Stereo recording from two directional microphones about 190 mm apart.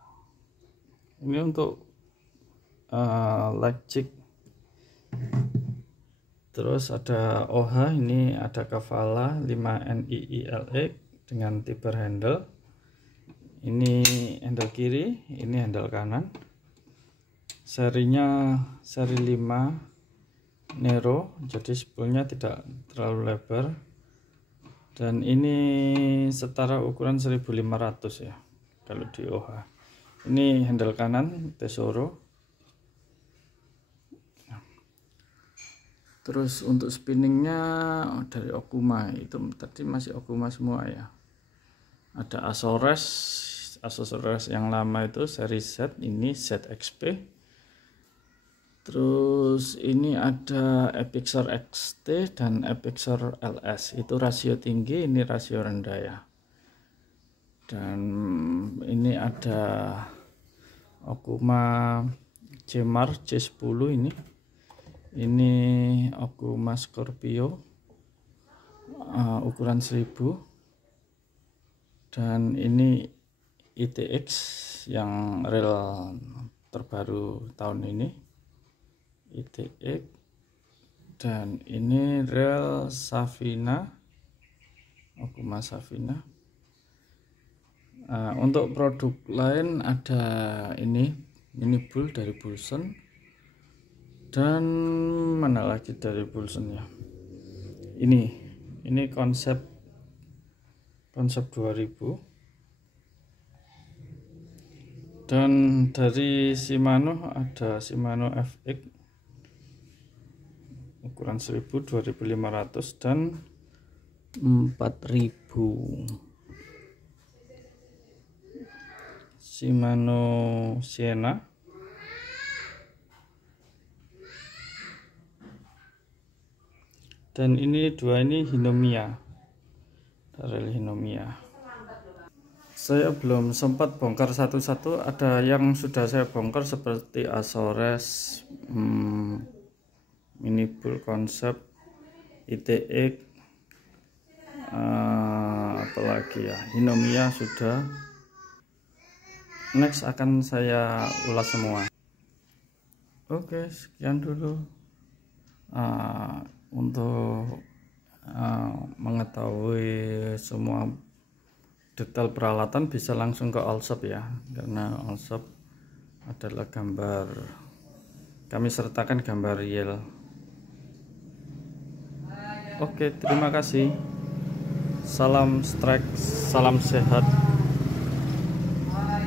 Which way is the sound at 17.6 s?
5° left (ahead or behind).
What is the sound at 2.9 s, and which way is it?
Speech, centre (ahead or behind).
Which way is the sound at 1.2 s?
5° left (ahead or behind).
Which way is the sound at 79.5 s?
15° left (ahead or behind).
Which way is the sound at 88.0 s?
5° left (ahead or behind).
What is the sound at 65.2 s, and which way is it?
Speech, 15° left (ahead or behind).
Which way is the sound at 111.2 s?
10° left (ahead or behind).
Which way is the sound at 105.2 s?
Centre (ahead or behind).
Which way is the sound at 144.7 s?
10° left (ahead or behind).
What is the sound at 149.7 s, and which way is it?
Speech, 15° left (ahead or behind).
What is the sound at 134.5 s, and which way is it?
Speech, 15° left (ahead or behind).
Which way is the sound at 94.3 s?
25° left (ahead or behind).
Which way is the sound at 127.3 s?
Centre (ahead or behind).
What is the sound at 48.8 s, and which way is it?
Speech, 20° left (ahead or behind).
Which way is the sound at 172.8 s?
10° left (ahead or behind).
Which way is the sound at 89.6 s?
20° left (ahead or behind).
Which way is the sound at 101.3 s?
10° left (ahead or behind).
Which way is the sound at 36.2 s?
20° left (ahead or behind).